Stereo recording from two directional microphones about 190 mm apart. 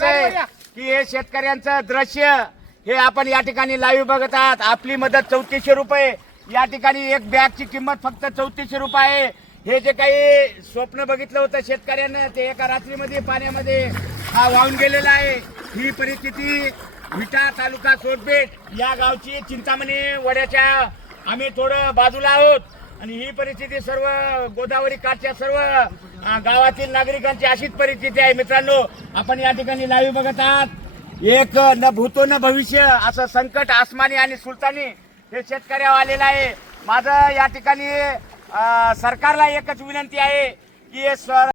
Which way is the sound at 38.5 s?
10° right (ahead or behind).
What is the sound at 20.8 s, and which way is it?
Speech, 45° left (ahead or behind).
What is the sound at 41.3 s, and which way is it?
A man's voice, 15° right (ahead or behind).